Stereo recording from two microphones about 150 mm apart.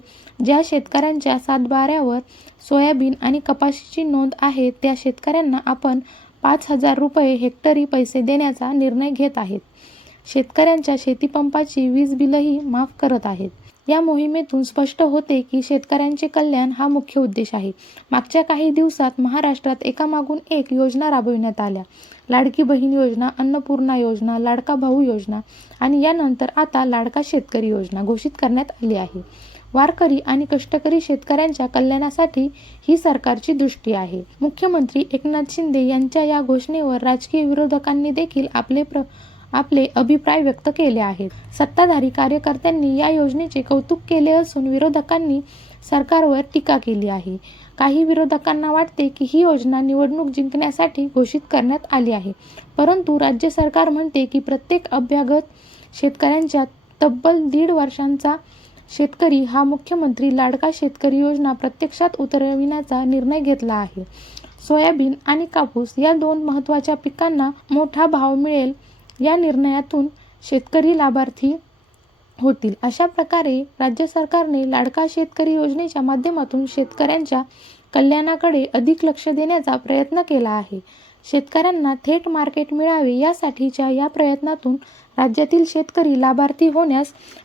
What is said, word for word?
ज्या शेतकऱ्यांच्या सातबाऱ्यावर सोयाबीन आणि कपाशीची नोंद आहे त्या शेतकऱ्यांना आपण पाच हजार रुपये हेक्टरी पैसे देण्याचा निर्णय घेत आहेत. शेतकऱ्यांच्या शेतीपंपाची वीज बिलही माफ करत आहेत. या मोहिमेतून स्पष्ट होते की शेतकऱ्यांचे कल्याण हा मुख्य उद्देश आहे. मागच्या काही दिवसात महाराष्ट्रात एकामागून एक योजना राबविण्यात आल्या. लाडकी बहीण योजना, अन्नपूर्णा योजना, लाडका भाऊ योजना आणि यानंतर आता लाडका शेतकरी योजना घोषित करण्यात आली आहे. वारकरी आणि कष्टकरी शेतकऱ्यांच्या कल्याणासाठी ही सरकारची दृष्टी आहे. मुख्यमंत्री एकनाथ शिंदे यांच्या या घोषणेवर राजकीय विरोधकांनी देखील आपले प्र आपले अभिप्राय व्यक्त केले आहेत. सत्ताधारी कार्यकर्त्यांनी या योजनेचे कौतुक केले असून विरोधकांनी सरकारवर टीका केली आहे. काही विरोधकांना वाटते की ही योजना निवडणूक जिंकण्यासाठी घोषित करण्यात आली आहे, परंतु राज्य सरकार म्हणते की प्रत्येक अभ्यागत शेतकऱ्यांच्या तब्बल दीड वर्षांचा शेतकरी हा मुख्यमंत्री लाडका शेतकरी योजना प्रत्यक्षात उतरविण्याचा निर्णय घेतला आहे. सोयाबीन आणि कापूस या दोन महत्त्वाच्या पिकांना मोठा भाव मिळेल. या निर्णयातून शेतकरी लाभार्थी होतील. अशा प्रकारे राज्य सरकारने लाडका शेतकरी योजनेच्या माध्यमातून शेतकऱ्यांच्या कल्याणाकडे अधिक लक्ष देण्याचा प्रयत्न केला आहे. शेतकऱ्यांना थेट मार्केट मिळावे यासाठीच्या या प्रयत्नातून राज्यातील शेतकरी लाभार्थी होण्यास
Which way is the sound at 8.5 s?
30° left (ahead or behind).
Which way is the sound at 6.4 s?
35° left (ahead or behind).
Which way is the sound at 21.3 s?
20° left (ahead or behind).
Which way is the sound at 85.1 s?
20° left (ahead or behind).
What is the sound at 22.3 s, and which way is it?
A woman's voice, 20° left (ahead or behind).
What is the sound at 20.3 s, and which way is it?
Speech, 50° left (ahead or behind).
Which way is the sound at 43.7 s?
40° left (ahead or behind).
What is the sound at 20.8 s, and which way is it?
A woman's voice, 60° left (ahead or behind).